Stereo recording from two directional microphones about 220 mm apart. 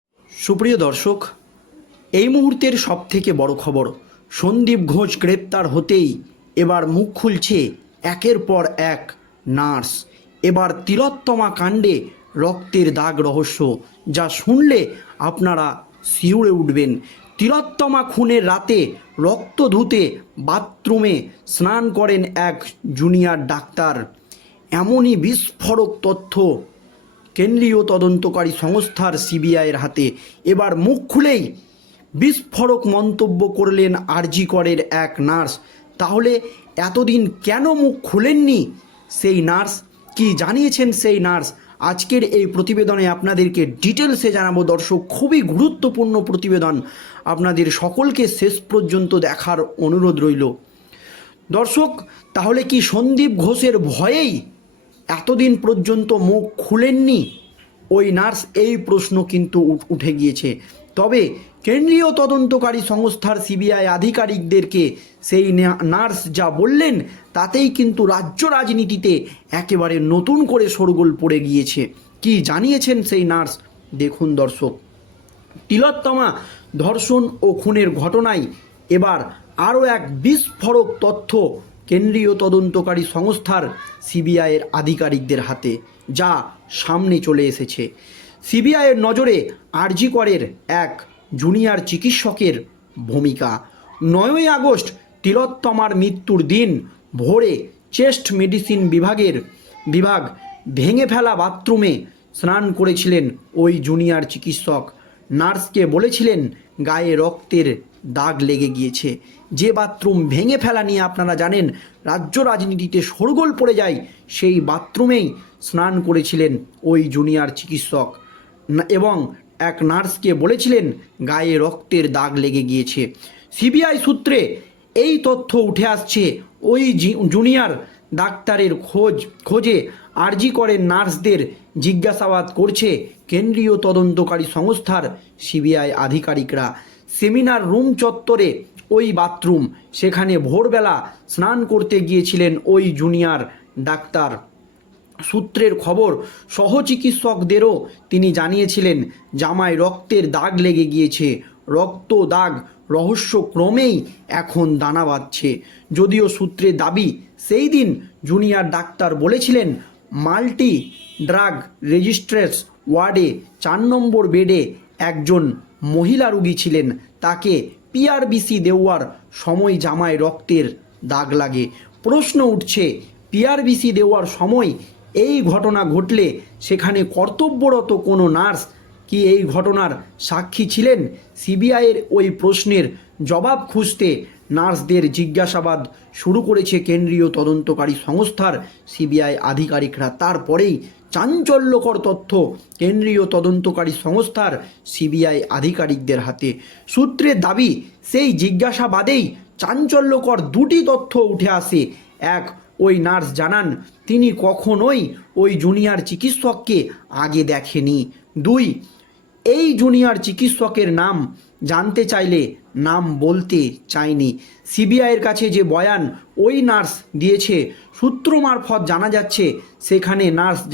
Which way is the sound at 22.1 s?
45° left (ahead or behind).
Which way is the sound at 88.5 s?
45° left (ahead or behind).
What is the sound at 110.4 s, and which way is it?
A man's voice, 45° left (ahead or behind).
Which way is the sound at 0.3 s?
45° left (ahead or behind).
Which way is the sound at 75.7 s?
40° left (ahead or behind).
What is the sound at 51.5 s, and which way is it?
A woman's voice, 45° left (ahead or behind).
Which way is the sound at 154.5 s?
40° left (ahead or behind).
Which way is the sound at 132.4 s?
40° left (ahead or behind).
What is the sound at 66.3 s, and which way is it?
A woman's voice, 45° left (ahead or behind).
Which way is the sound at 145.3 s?
45° left (ahead or behind).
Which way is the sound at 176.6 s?
45° left (ahead or behind).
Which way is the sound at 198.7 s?
45° left (ahead or behind).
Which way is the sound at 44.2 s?
40° left (ahead or behind).